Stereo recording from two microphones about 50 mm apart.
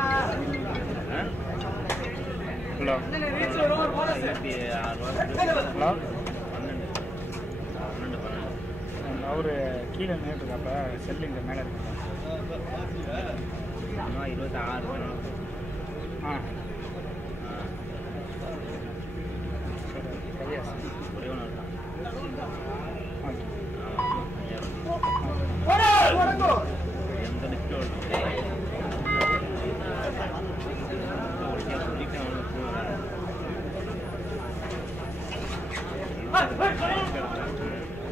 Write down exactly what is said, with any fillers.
hello hello அவரு கீழே நேற்றுக்கப்ப cell இங்கே மேலே இருக்கு இருபத்தி ஆறு ஆ சரி சரியா ஒரே ஒன்று இருக்கா எந்த நிற்கும்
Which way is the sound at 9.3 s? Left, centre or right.
Centre.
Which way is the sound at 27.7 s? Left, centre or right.
Left.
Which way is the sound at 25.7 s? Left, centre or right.
Left.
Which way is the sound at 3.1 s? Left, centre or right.
Left.